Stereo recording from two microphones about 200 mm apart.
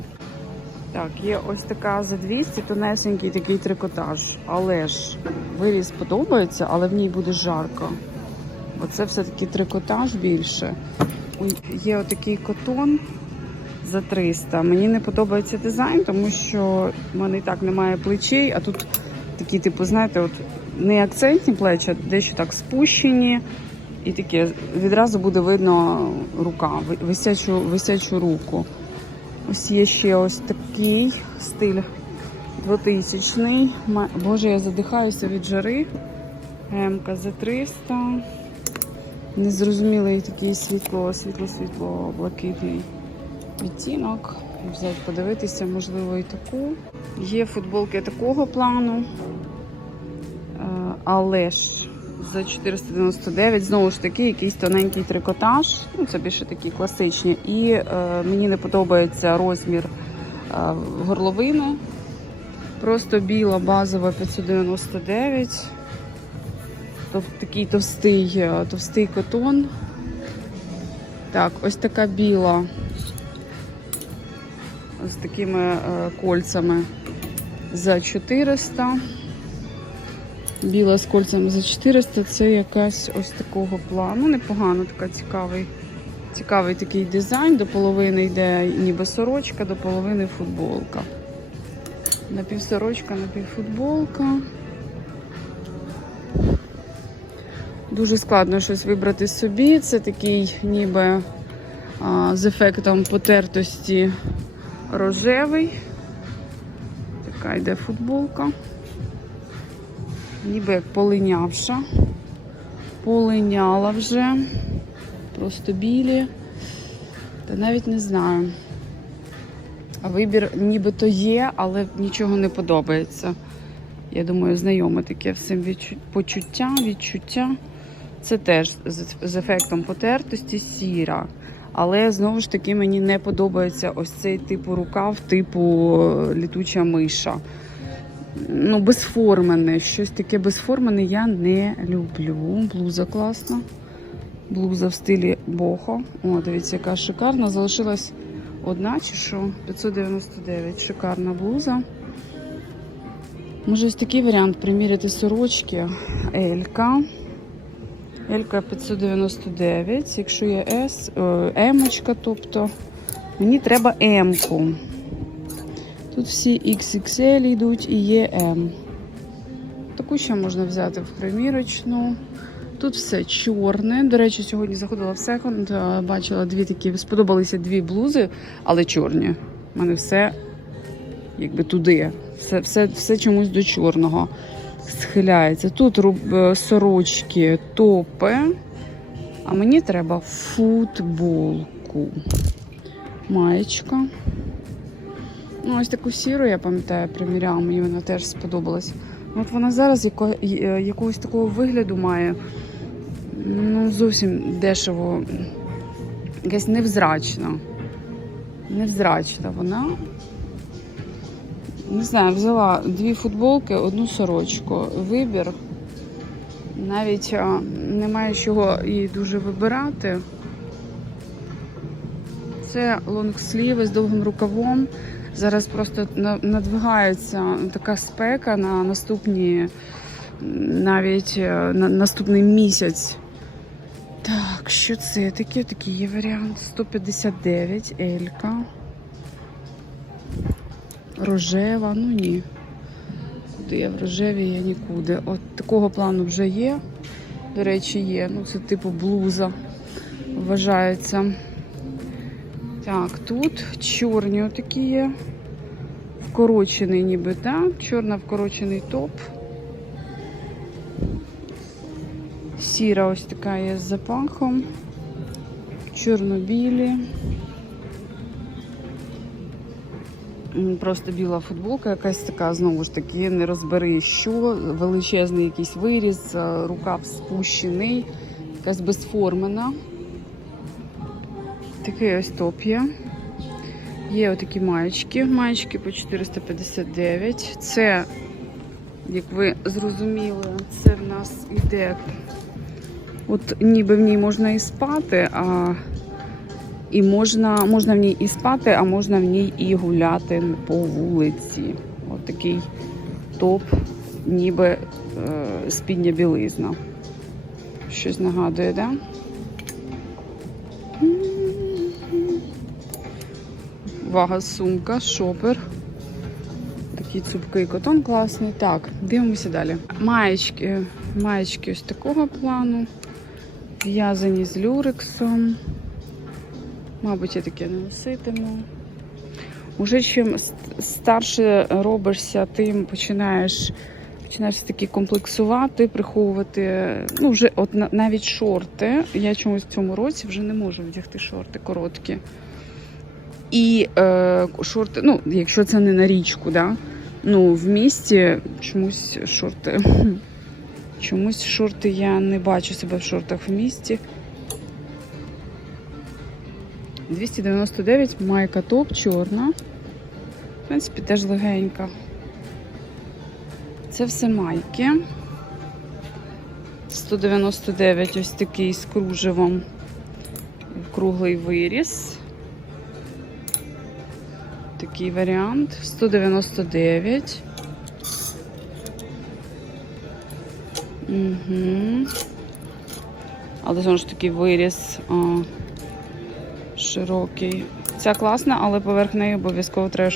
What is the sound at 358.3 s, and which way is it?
Speech, 20° left (ahead or behind).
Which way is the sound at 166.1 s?
20° left (ahead or behind).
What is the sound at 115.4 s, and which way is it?
A woman's voice, 25° left (ahead or behind).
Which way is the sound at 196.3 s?
20° left (ahead or behind).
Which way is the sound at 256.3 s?
10° left (ahead or behind).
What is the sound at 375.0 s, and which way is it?
Speech, centre (ahead or behind).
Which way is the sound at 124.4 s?
10° left (ahead or behind).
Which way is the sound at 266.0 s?
15° left (ahead or behind).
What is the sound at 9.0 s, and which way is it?
A woman's voice, 10° left (ahead or behind).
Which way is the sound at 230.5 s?
10° left (ahead or behind).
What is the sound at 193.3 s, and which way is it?
Speech, 25° left (ahead or behind).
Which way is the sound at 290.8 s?
10° right (ahead or behind).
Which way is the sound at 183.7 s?
15° left (ahead or behind).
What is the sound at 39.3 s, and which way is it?
Speech, 15° left (ahead or behind).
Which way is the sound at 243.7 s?
25° left (ahead or behind).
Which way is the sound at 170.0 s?
20° left (ahead or behind).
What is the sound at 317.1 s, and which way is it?
Speech, 10° left (ahead or behind).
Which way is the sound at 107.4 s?
10° left (ahead or behind).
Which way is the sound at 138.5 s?
10° left (ahead or behind).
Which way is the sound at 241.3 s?
20° left (ahead or behind).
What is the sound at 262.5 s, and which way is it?
Speech, 5° left (ahead or behind).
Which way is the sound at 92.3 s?
5° left (ahead or behind).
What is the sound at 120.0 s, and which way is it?
Speech, 15° left (ahead or behind).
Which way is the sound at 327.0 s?
5° left (ahead or behind).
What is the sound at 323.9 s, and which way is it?
Speech, 10° left (ahead or behind).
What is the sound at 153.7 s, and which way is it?
A woman's voice, 25° left (ahead or behind).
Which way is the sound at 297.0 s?
20° left (ahead or behind).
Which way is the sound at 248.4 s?
10° left (ahead or behind).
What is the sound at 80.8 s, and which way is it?
Speech, 25° left (ahead or behind).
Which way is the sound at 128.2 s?
5° left (ahead or behind).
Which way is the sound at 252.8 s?
Centre (ahead or behind).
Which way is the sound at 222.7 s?
10° left (ahead or behind).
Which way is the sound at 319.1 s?
5° left (ahead or behind).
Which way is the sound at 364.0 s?
5° left (ahead or behind).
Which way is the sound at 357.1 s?
5° left (ahead or behind).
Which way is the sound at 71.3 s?
15° left (ahead or behind).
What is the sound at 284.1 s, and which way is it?
A woman's voice, 10° left (ahead or behind).